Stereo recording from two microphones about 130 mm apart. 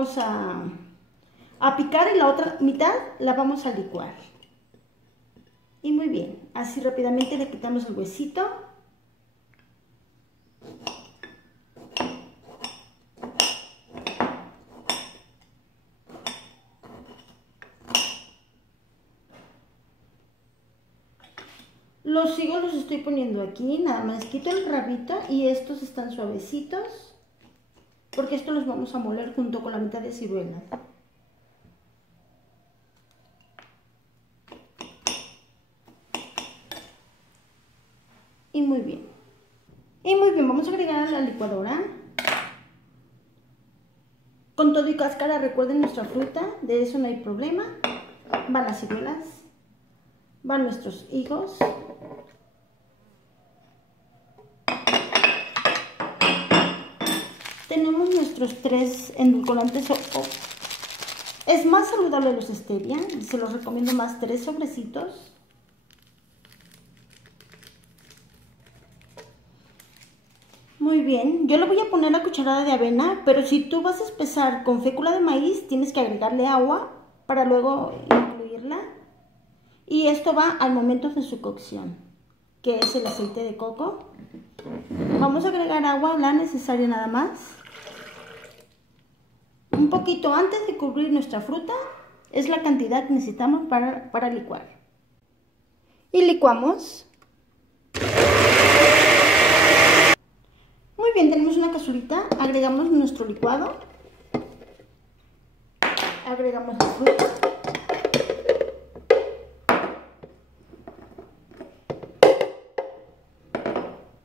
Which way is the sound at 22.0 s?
45° left (ahead or behind).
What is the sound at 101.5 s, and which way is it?
A woman's voice, 70° left (ahead or behind).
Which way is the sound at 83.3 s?
55° left (ahead or behind).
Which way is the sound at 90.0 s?
55° left (ahead or behind).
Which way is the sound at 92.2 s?
70° left (ahead or behind).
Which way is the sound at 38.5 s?
60° left (ahead or behind).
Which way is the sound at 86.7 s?
30° left (ahead or behind).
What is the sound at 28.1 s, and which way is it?
Speech, 40° left (ahead or behind).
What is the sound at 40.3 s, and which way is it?
A woman's voice, 70° left (ahead or behind).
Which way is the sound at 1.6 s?
55° left (ahead or behind).